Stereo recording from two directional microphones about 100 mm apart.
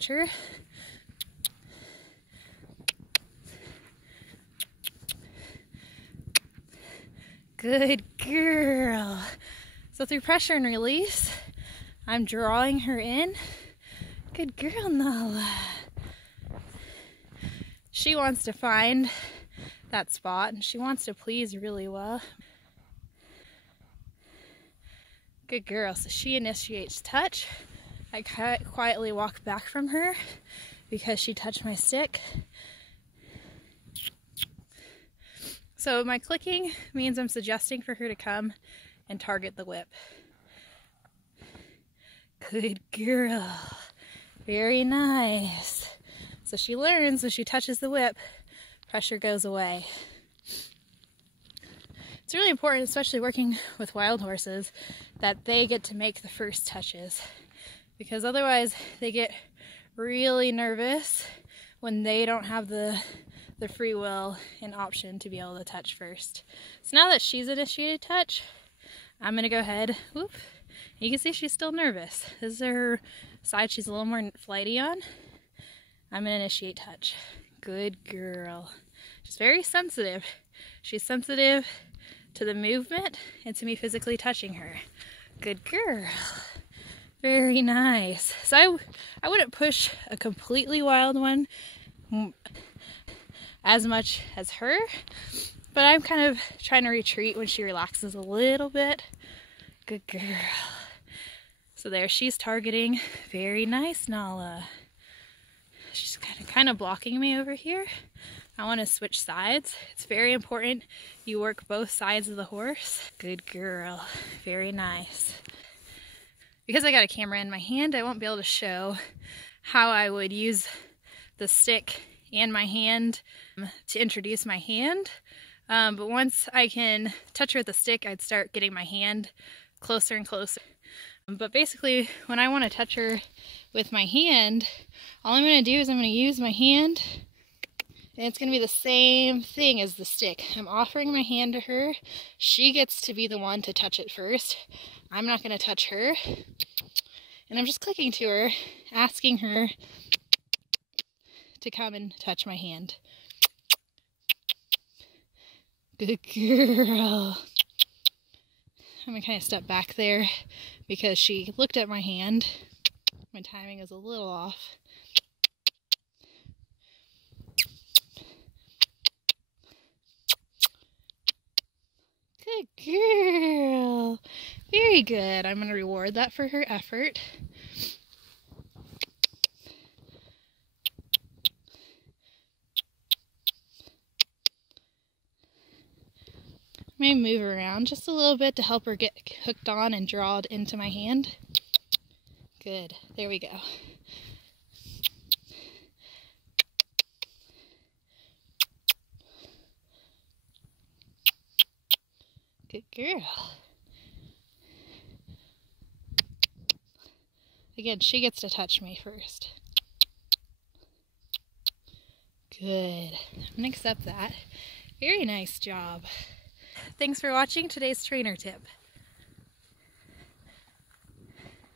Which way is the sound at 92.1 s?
40° left (ahead or behind).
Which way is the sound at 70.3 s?
50° left (ahead or behind).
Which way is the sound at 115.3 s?
40° left (ahead or behind).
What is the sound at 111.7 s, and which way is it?
Speech, 35° left (ahead or behind).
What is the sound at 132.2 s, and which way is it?
Speech, 10° left (ahead or behind).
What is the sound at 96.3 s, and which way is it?
Speech, 55° left (ahead or behind).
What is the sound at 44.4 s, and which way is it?
Speech, 45° left (ahead or behind).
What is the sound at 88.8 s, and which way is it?
Speech, 55° left (ahead or behind).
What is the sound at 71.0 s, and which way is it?
Speech, 40° left (ahead or behind).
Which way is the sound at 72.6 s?
30° left (ahead or behind).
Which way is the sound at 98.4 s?
40° left (ahead or behind).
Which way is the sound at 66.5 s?
45° left (ahead or behind).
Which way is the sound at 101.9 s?
45° left (ahead or behind).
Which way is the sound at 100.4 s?
50° left (ahead or behind).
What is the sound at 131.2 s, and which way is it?
Speech, 45° left (ahead or behind).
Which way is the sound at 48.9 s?
60° left (ahead or behind).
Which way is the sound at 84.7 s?
25° left (ahead or behind).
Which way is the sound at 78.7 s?
40° left (ahead or behind).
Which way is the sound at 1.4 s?
55° left (ahead or behind).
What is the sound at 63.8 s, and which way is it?
Speech, 40° left (ahead or behind).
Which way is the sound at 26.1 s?
35° left (ahead or behind).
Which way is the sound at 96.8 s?
45° left (ahead or behind).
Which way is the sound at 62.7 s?
60° left (ahead or behind).